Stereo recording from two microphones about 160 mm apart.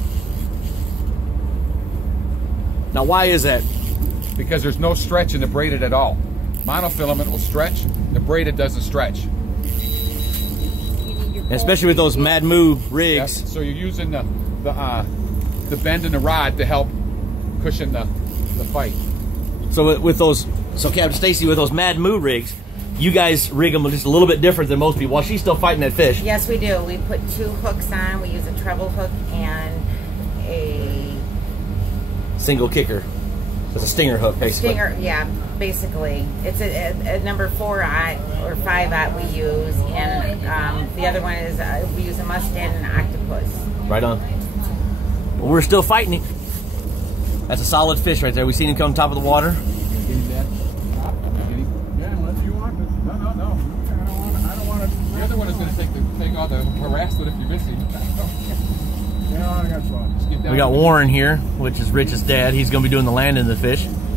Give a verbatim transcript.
Now, why is that? Because there's no stretch in the braided at all. Monofilament will stretch. The braided doesn't stretch. Especially with those Mad Moo rigs. Yes. So you're using the the uh, the bend in the rod to help cushion the the fight. So with those, so Captain Stacy, with those Mad Moo rigs, you guys rig them just a little bit different than most people. While she's still fighting that fish. Yes, we do. We put two hooks on. We use a treble hook and a single kicker. It's a stinger hook, basically. Stinger, yeah, basically. It's a, a, a number four aught or five aught we use, and um, the other one is uh, we use a Mustad and an Octopus. Right on. Well, we're still fighting it. That's a solid fish right there. We seen him come top of the water. Yeah, unless you want to. No, no, no. I don't want to. I don't want to. The other one is going to take the thing off the harassment if you miss him. Yeah, I got fun. We got Warren here, which is Rich's dad. He's going to be doing the landing of the fish.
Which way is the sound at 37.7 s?
10° right (ahead or behind).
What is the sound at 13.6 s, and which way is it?
Speech, 5° left (ahead or behind).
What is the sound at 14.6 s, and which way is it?
Speech, 15° left (ahead or behind).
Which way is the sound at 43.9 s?
10° left (ahead or behind).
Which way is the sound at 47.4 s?
20° left (ahead or behind).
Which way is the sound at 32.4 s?
20° left (ahead or behind).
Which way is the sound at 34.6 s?
5° right (ahead or behind).